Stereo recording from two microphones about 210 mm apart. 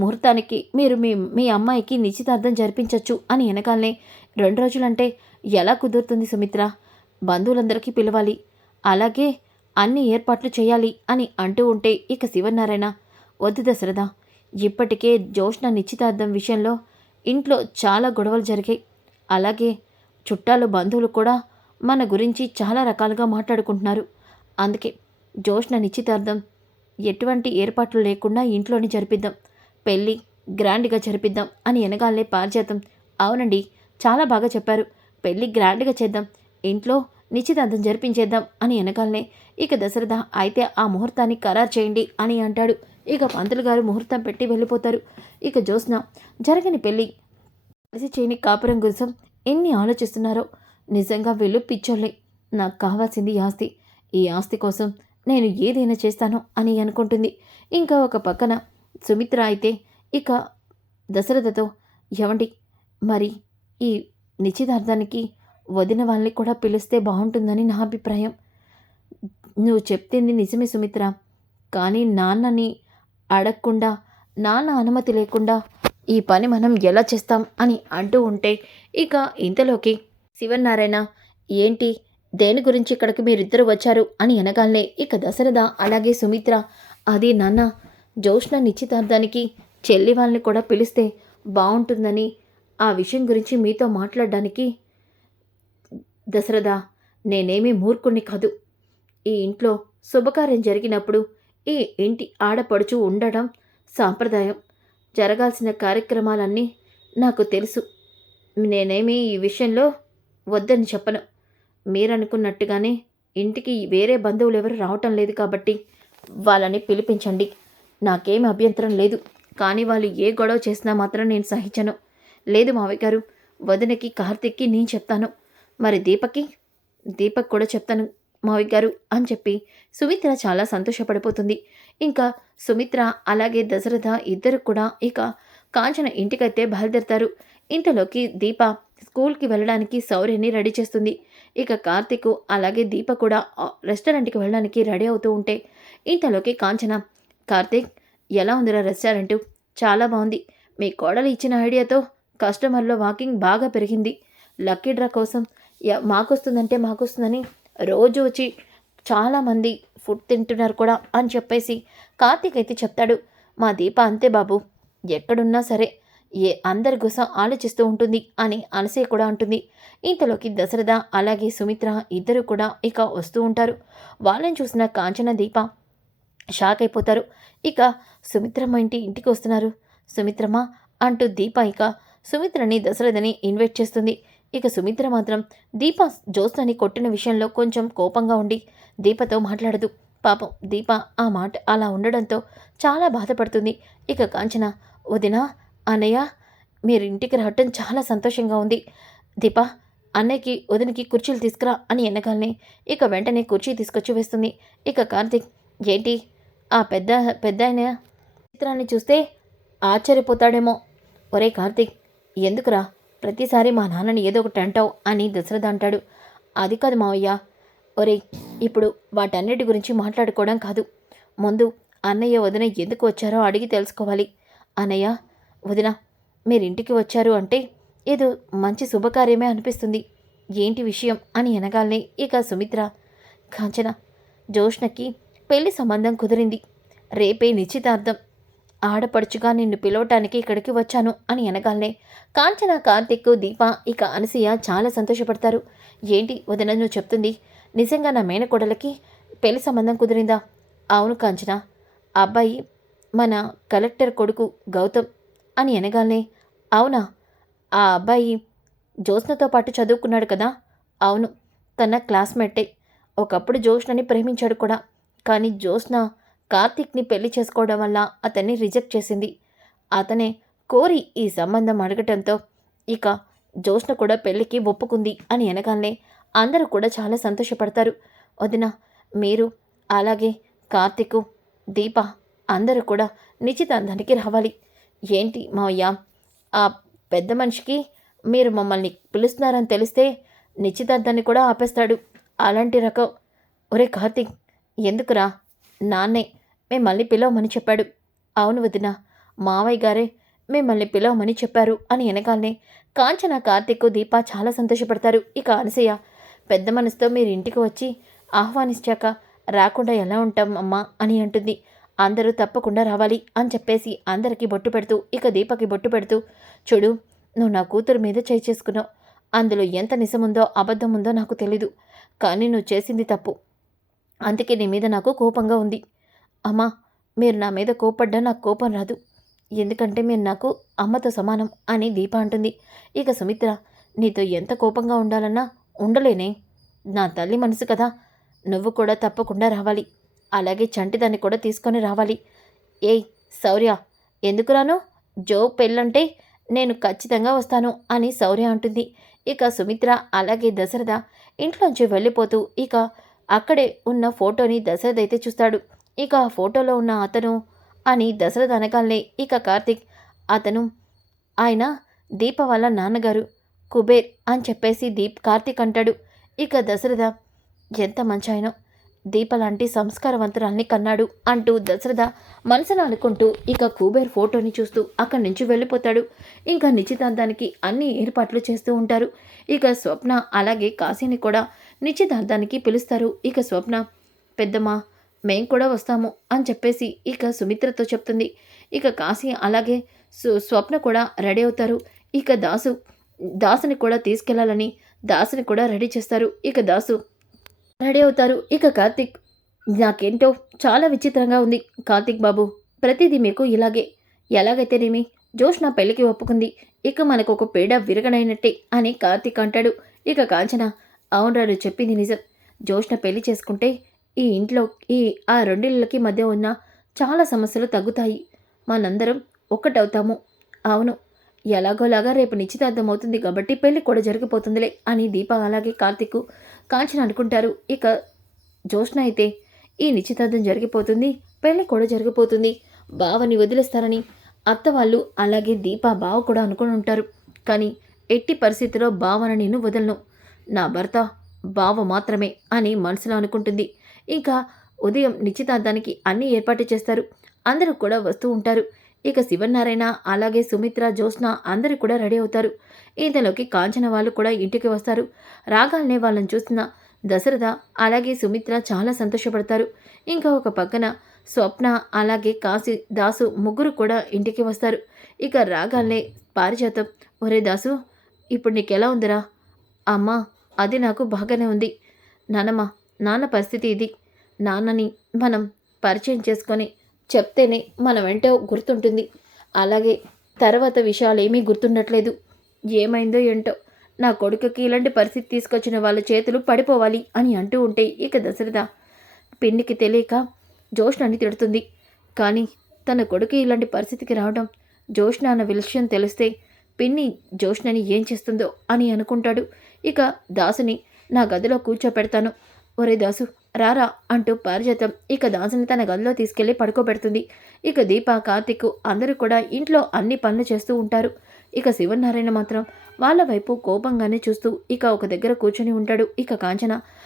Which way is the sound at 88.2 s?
25° left (ahead or behind).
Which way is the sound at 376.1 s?
5° left (ahead or behind).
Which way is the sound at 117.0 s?
15° left (ahead or behind).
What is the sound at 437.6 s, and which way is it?
A woman's voice, 5° left (ahead or behind).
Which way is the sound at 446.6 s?
10° left (ahead or behind).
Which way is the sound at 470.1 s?
5° left (ahead or behind).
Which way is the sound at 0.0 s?
10° left (ahead or behind).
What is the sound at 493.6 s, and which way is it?
Speech, 5° left (ahead or behind).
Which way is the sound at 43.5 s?
10° left (ahead or behind).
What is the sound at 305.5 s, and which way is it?
A woman's voice, 10° left (ahead or behind).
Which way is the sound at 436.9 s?
5° left (ahead or behind).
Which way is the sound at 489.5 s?
10° left (ahead or behind).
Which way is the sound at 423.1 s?
10° left (ahead or behind).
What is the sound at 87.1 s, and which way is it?
A woman's voice, 30° left (ahead or behind).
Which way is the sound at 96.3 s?
10° left (ahead or behind).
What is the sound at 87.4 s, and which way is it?
Speech, 45° left (ahead or behind).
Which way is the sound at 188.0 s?
5° left (ahead or behind).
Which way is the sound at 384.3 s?
Centre (ahead or behind).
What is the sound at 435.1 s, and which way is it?
Speech, 10° left (ahead or behind).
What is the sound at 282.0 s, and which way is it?
A woman's voice, 10° left (ahead or behind).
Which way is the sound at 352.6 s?
Centre (ahead or behind).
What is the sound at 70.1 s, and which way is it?
A woman's voice, 15° left (ahead or behind).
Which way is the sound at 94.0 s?
10° left (ahead or behind).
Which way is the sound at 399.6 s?
10° left (ahead or behind).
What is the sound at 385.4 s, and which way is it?
A woman's voice, centre (ahead or behind).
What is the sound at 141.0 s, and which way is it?
A woman's voice, 5° left (ahead or behind).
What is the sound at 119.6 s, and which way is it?
Speech, centre (ahead or behind).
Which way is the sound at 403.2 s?
10° left (ahead or behind).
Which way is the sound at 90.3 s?
Centre (ahead or behind).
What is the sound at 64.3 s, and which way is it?
A woman's voice, 10° left (ahead or behind).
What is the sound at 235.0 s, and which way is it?
A woman's voice, 5° left (ahead or behind).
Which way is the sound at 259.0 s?
5° left (ahead or behind).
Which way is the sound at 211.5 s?
10° left (ahead or behind).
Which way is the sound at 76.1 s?
5° right (ahead or behind).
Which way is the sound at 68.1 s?
15° left (ahead or behind).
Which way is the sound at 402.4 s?
10° left (ahead or behind).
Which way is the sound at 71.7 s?
10° left (ahead or behind).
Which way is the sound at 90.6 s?
15° left (ahead or behind).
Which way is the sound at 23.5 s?
10° left (ahead or behind).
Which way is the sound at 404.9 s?
10° left (ahead or behind).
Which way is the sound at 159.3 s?
15° left (ahead or behind).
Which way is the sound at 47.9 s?
10° left (ahead or behind).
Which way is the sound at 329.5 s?
5° left (ahead or behind).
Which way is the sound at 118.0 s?
15° left (ahead or behind).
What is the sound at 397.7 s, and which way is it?
A woman's voice, 15° left (ahead or behind).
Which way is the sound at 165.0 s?
5° left (ahead or behind).